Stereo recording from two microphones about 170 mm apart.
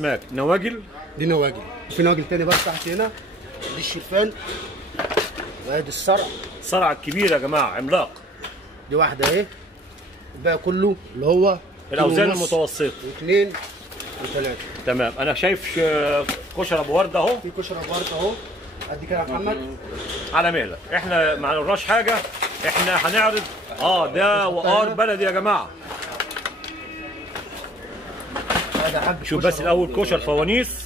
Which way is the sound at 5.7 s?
80° right.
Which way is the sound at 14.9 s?
5° right (ahead or behind).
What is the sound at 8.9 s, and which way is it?
A man's voice, 90° right.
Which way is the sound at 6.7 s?
5° left (ahead or behind).